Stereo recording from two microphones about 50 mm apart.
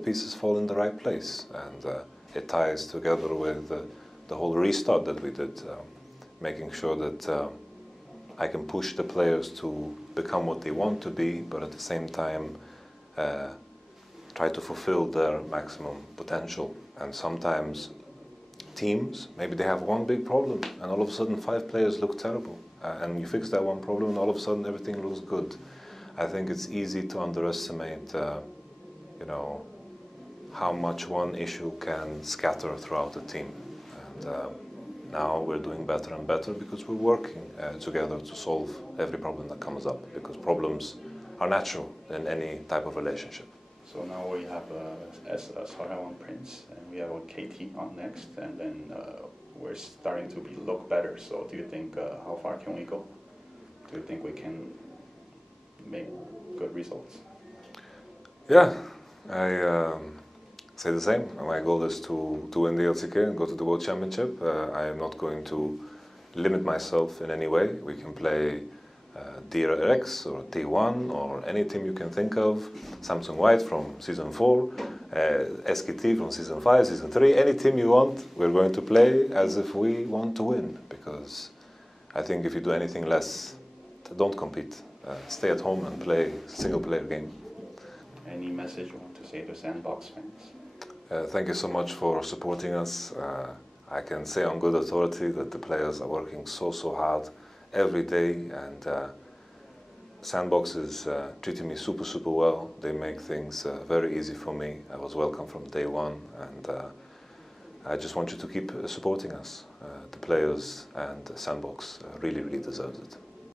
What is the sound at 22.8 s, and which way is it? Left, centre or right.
Speech, centre.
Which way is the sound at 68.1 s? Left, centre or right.
Centre.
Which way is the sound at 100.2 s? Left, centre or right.
Centre.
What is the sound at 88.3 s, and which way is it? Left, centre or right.
Speech, centre.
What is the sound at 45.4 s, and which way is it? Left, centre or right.
Speech, centre.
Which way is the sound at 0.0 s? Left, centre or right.
Centre.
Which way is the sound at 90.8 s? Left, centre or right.
Centre.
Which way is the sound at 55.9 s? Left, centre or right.
Centre.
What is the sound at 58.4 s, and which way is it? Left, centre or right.
Speech, centre.